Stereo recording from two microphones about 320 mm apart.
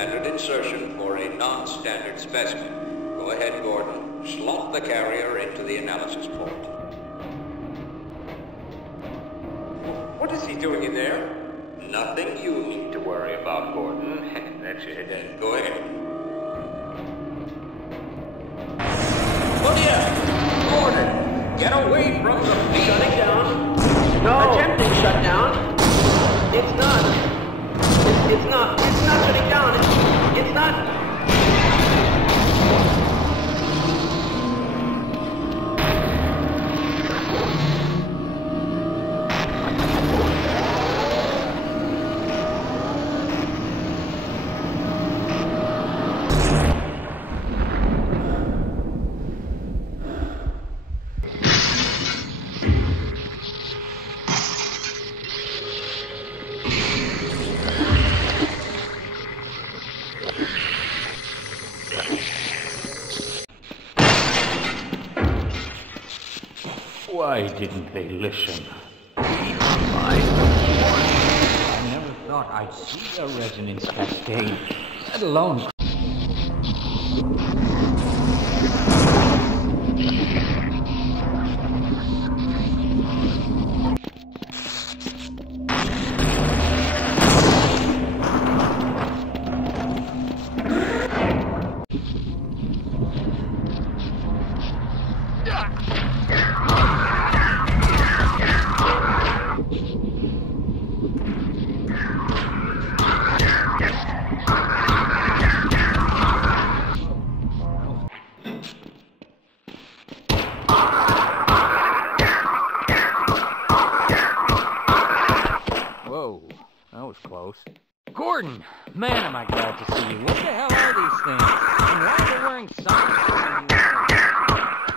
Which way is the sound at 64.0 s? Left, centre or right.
Centre.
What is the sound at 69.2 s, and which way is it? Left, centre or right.
Music, centre.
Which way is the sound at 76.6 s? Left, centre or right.
Centre.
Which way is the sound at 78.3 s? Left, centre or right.
Centre.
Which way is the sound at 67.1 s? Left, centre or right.
Centre.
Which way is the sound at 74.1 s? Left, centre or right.
Centre.